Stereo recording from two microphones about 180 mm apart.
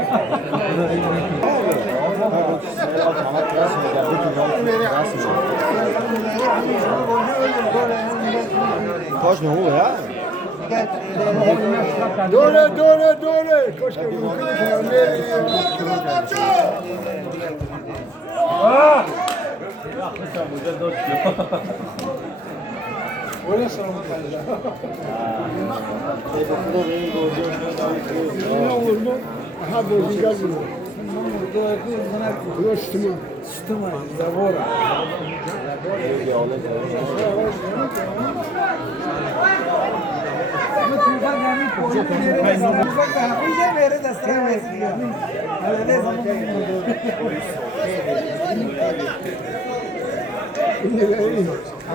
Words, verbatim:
Koş ne oluyor ya? Doğru doğru doğru. Koş Aa! Öyle sorumlular ya. Ne olur mu? Aha böyle geldi. Yok sıtma. Sıtma. Zavora.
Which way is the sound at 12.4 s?
35° left (ahead or behind).